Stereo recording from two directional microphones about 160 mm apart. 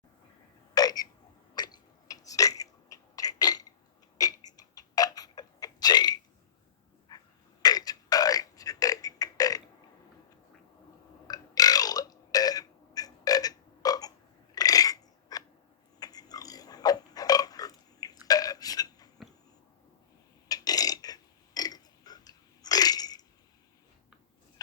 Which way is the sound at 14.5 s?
25° left (ahead or behind).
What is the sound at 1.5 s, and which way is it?
Burping, 25° left (ahead or behind).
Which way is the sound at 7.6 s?
25° left (ahead or behind).